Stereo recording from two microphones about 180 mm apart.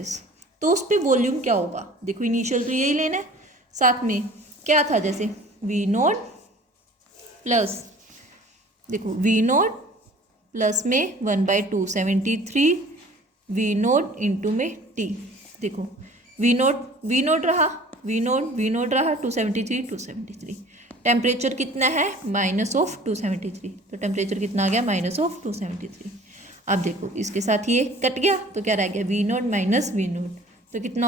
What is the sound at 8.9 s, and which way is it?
A woman's voice, 45° right (ahead or behind).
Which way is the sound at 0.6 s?
40° right (ahead or behind).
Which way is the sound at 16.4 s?
40° right (ahead or behind).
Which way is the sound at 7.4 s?
35° right (ahead or behind).